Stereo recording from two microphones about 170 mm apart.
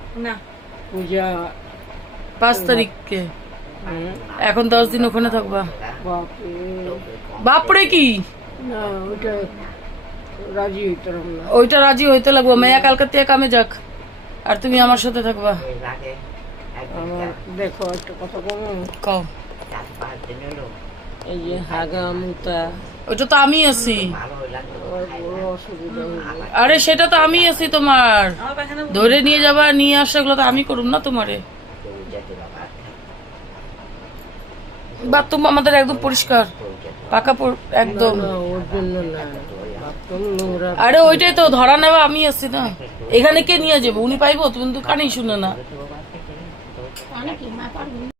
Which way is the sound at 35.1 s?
5° right (ahead or behind).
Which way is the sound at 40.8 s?
10° right (ahead or behind).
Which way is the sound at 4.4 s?
10° right (ahead or behind).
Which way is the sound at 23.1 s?
15° right (ahead or behind).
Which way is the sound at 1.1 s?
30° left (ahead or behind).